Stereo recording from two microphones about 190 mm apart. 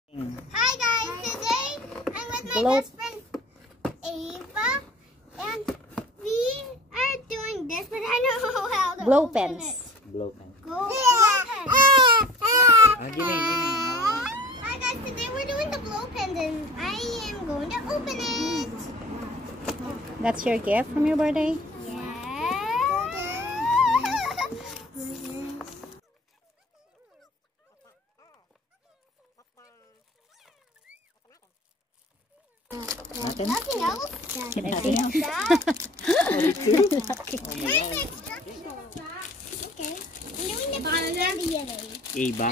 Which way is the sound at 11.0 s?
15° right (ahead or behind).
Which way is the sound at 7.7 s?
Centre (ahead or behind).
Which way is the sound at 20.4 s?
5° right (ahead or behind).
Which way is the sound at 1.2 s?
Centre (ahead or behind).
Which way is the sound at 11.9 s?
25° right (ahead or behind).